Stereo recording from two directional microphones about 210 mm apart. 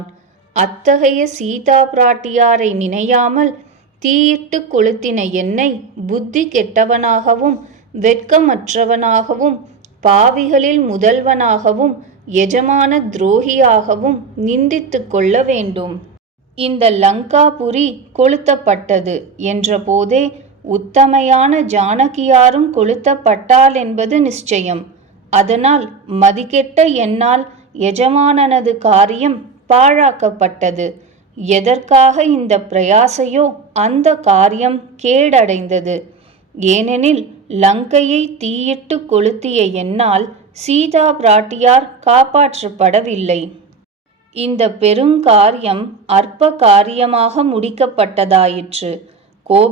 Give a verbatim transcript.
அத்தகைய சீதா பிராட்டியாரை நினையாமல் தீயிட்டு கொளுத்தின என்னை புத்தி கெட்டவனாகவும் வெட்கமற்றவனாகவும் பாவிகளில் முதல்வனாகவும் எஜமான துரோகியாகவும் நிந்தித்து கொள்ள வேண்டும். இந்த லங்காபுரி கொளுத்தப்பட்டது என்ற போதே உத்தமையான ஜானகியாரும் கொளுத்தப்பட்டாள் என்பது நிச்சயம். அதனால் மதிக்கெட்ட என்னால் எஜமானனது காரியம் பாழாக்கப்பட்டது. எதற்காக இந்த பிரயாசையோ அந்த காரியம் கேடடைந்தது. ஏனெனில் லங்கையை தீயிட்டு கொளுத்திய என்னால் சீதா பிராட்டியார் காப்பாற்றப்படவில்லை. இந்த பெருங்காரியம் அற்ப காரியமாக முடிக்கப்பட்டதாயிற்று. கோப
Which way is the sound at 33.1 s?
35° right (ahead or behind).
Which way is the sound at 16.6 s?
25° right (ahead or behind).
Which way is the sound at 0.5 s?
35° right (ahead or behind).